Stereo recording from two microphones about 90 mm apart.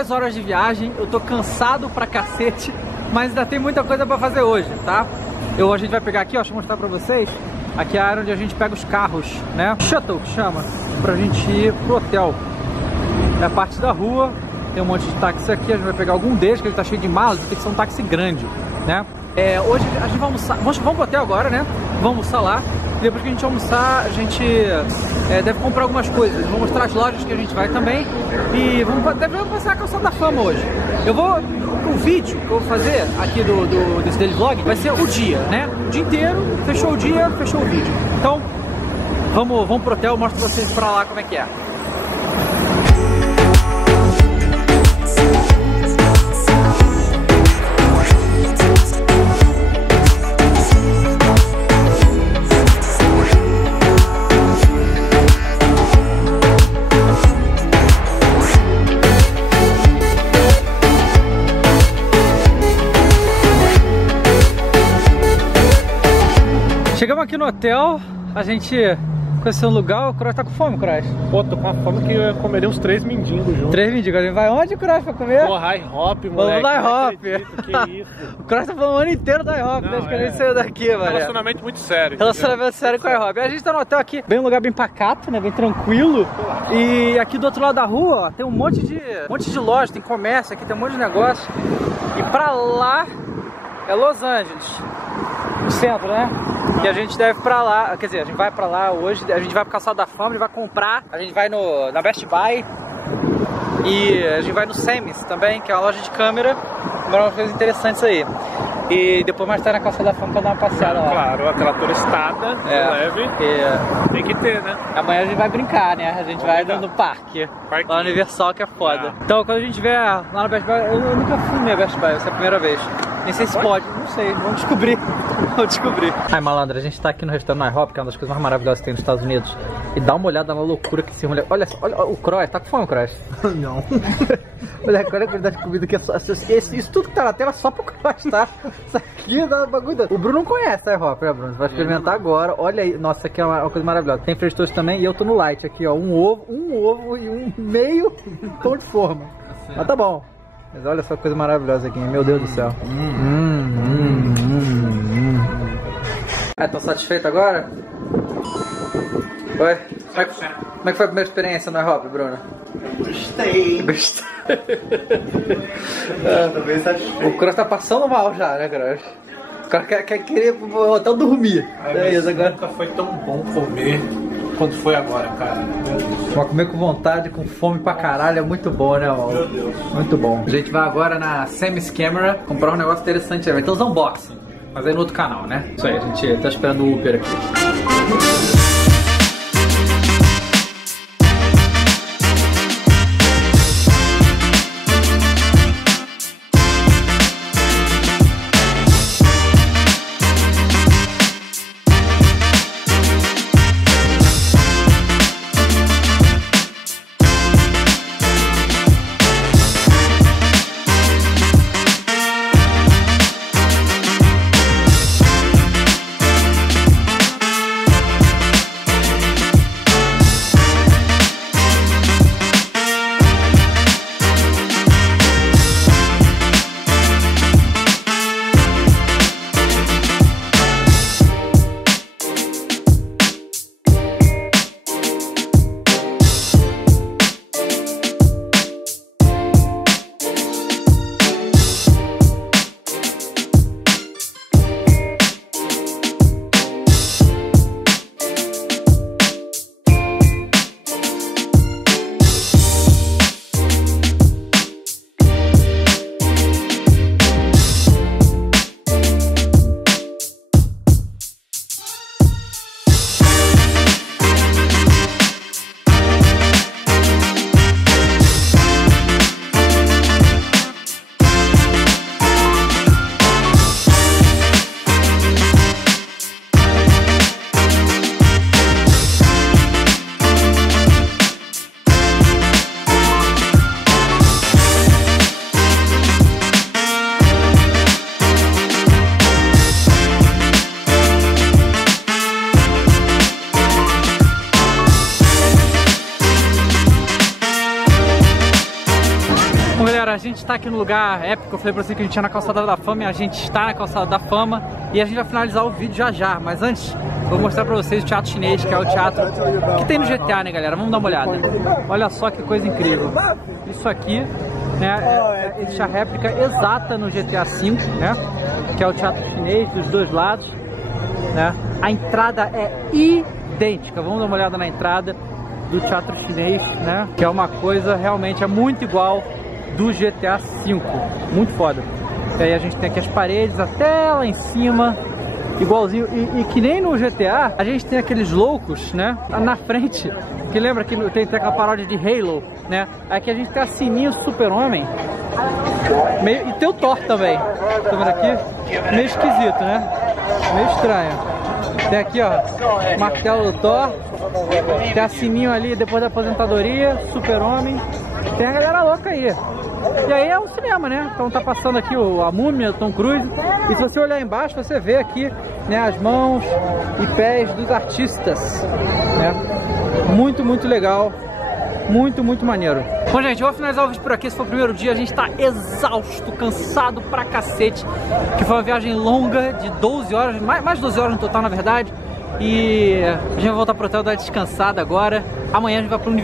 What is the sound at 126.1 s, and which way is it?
Speech, 20° right (ahead or behind).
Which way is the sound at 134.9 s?
20° right (ahead or behind).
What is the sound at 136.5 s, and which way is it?
Speech, 15° right (ahead or behind).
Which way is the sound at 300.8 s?
5° left (ahead or behind).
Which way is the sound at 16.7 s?
20° left (ahead or behind).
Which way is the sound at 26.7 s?
10° left (ahead or behind).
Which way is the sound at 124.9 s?
30° left (ahead or behind).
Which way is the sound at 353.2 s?
20° right (ahead or behind).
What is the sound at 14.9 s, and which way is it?
Speech, 15° right (ahead or behind).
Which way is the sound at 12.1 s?
5° right (ahead or behind).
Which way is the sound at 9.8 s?
15° right (ahead or behind).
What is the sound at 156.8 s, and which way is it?
Speech, 20° right (ahead or behind).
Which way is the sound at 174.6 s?
20° right (ahead or behind).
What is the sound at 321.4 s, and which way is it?
A woman's voice, 15° right (ahead or behind).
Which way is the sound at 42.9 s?
Centre (ahead or behind).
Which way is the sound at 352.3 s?
15° left (ahead or behind).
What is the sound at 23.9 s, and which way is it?
Speech, 15° right (ahead or behind).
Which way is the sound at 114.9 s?
15° left (ahead or behind).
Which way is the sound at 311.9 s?
15° right (ahead or behind).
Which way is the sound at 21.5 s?
10° right (ahead or behind).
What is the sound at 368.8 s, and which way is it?
Speech, 30° right (ahead or behind).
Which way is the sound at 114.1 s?
20° right (ahead or behind).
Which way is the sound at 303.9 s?
15° right (ahead or behind).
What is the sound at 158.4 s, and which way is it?
Music, centre (ahead or behind).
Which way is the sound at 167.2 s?
20° right (ahead or behind).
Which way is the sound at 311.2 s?
25° left (ahead or behind).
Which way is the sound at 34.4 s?
Centre (ahead or behind).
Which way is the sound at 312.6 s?
30° left (ahead or behind).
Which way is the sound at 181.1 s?
15° left (ahead or behind).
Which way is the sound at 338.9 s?
20° right (ahead or behind).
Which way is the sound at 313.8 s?
15° right (ahead or behind).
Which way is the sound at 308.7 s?
15° right (ahead or behind).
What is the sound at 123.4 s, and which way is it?
Speech, 30° right (ahead or behind).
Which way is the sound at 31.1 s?
5° right (ahead or behind).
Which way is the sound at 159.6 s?
15° right (ahead or behind).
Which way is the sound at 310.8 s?
15° right (ahead or behind).